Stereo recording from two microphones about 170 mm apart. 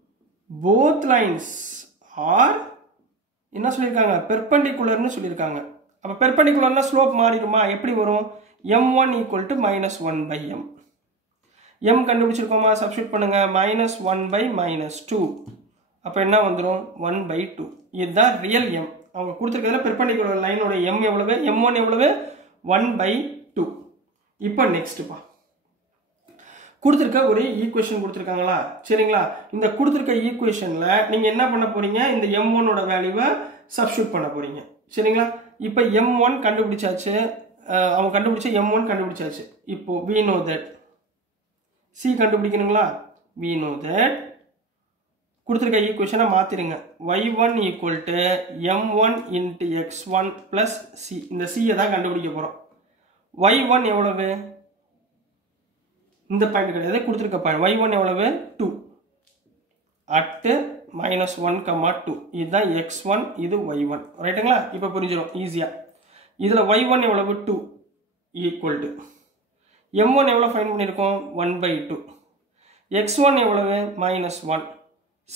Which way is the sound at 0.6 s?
50° right (ahead or behind).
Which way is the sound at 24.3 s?
55° right (ahead or behind).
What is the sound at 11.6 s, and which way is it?
Speech, 40° right (ahead or behind).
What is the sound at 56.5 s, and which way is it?
Speech, 50° right (ahead or behind).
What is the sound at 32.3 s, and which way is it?
Speech, 55° right (ahead or behind).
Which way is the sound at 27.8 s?
55° right (ahead or behind).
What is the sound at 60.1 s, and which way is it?
Speech, 45° right (ahead or behind).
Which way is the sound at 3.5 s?
45° right (ahead or behind).